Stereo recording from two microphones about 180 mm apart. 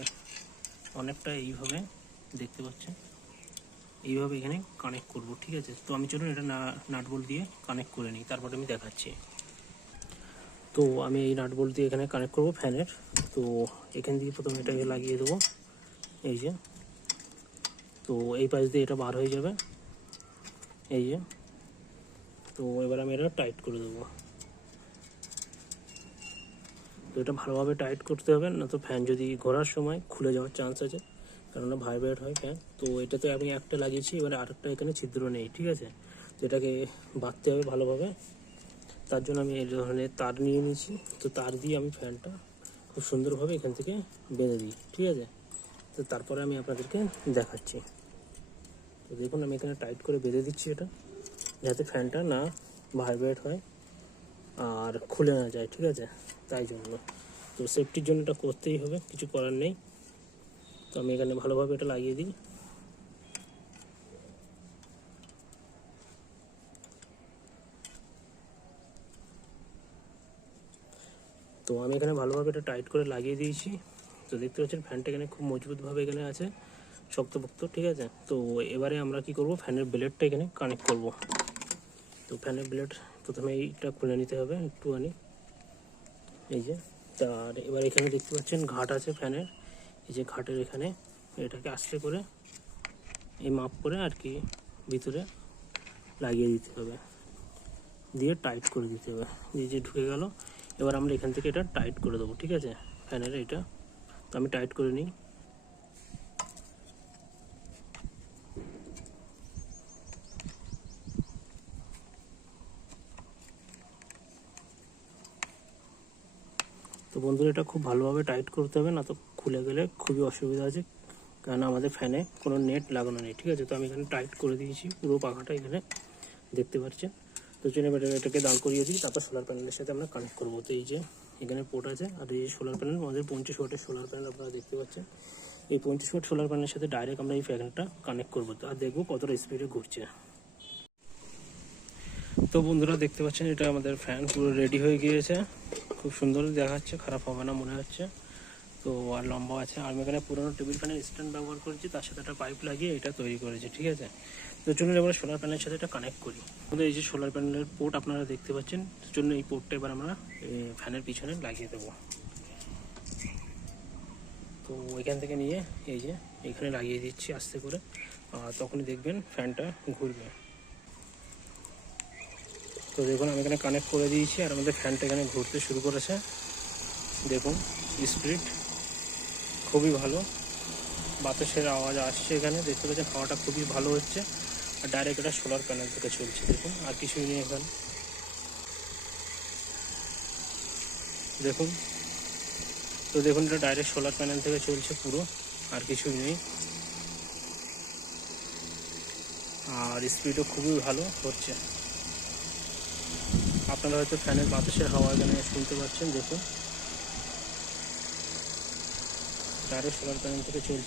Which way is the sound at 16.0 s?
15° left (ahead or behind).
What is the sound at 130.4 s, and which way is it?
Speech, 30° left (ahead or behind).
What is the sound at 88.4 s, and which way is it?
Speech, 10° left (ahead or behind).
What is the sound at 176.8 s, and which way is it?
Speech, 10° left (ahead or behind).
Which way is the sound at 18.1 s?
5° left (ahead or behind).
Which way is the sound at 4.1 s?
15° left (ahead or behind).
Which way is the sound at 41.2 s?
30° left (ahead or behind).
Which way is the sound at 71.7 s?
25° left (ahead or behind).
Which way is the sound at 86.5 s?
5° left (ahead or behind).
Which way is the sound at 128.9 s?
35° left (ahead or behind).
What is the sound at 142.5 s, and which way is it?
Speech, 5° left (ahead or behind).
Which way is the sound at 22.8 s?
30° left (ahead or behind).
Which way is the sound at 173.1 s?
15° left (ahead or behind).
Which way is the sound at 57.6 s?
35° left (ahead or behind).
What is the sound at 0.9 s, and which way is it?
Speech, 15° left (ahead or behind).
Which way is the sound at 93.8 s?
Centre (ahead or behind).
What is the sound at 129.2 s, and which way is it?
Speech, 20° left (ahead or behind).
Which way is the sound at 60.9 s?
30° left (ahead or behind).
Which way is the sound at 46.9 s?
20° left (ahead or behind).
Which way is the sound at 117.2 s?
10° right (ahead or behind).